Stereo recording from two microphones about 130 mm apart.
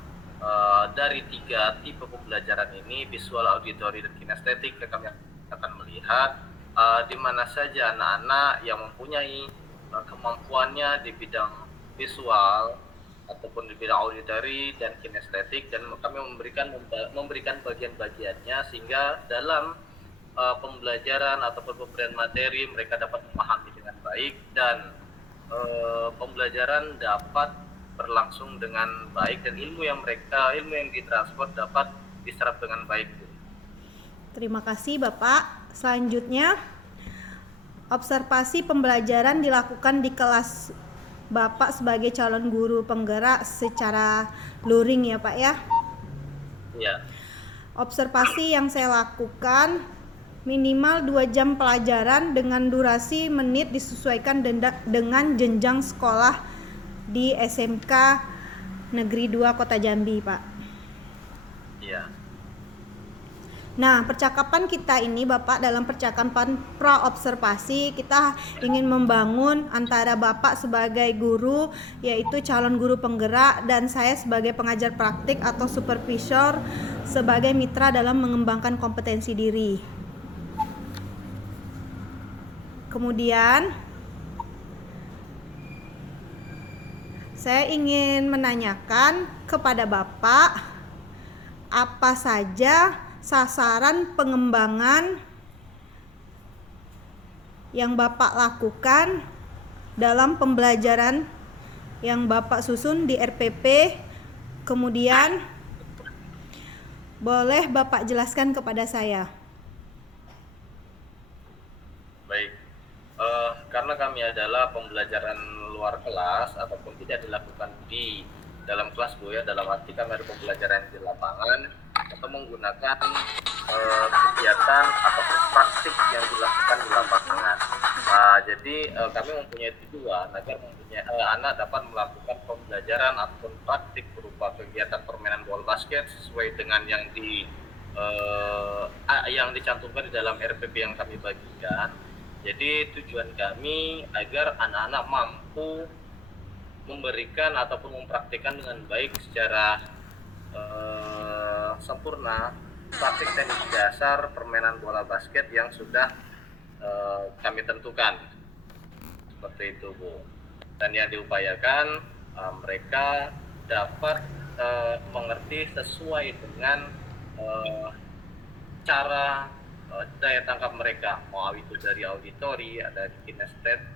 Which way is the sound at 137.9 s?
Centre (ahead or behind).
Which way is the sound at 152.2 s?
25° left (ahead or behind).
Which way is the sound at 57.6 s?
30° right (ahead or behind).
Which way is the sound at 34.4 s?
30° right (ahead or behind).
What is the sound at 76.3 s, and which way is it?
A woman's voice, 35° right (ahead or behind).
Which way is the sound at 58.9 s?
45° right (ahead or behind).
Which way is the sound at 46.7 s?
Centre (ahead or behind).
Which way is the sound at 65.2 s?
30° right (ahead or behind).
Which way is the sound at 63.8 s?
30° right (ahead or behind).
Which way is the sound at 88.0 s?
45° right (ahead or behind).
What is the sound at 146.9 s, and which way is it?
Speech, 5° right (ahead or behind).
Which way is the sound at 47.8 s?
35° right (ahead or behind).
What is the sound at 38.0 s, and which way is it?
A woman's voice, 30° right (ahead or behind).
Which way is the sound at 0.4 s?
Centre (ahead or behind).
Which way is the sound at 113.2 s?
Centre (ahead or behind).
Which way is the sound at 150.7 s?
20° left (ahead or behind).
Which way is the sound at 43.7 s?
30° right (ahead or behind).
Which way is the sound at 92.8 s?
30° right (ahead or behind).